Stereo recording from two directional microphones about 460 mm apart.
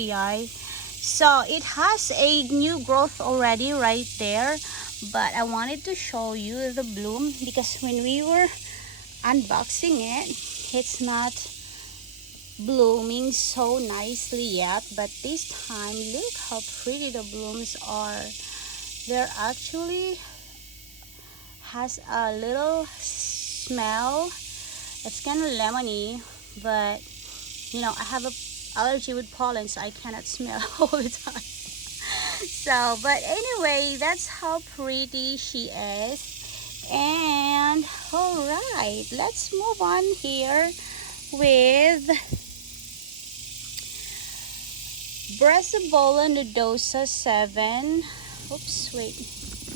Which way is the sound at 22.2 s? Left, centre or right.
Right.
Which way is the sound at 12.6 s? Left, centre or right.
Right.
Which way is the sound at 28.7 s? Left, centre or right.
Centre.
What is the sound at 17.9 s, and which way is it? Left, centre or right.
Speech, right.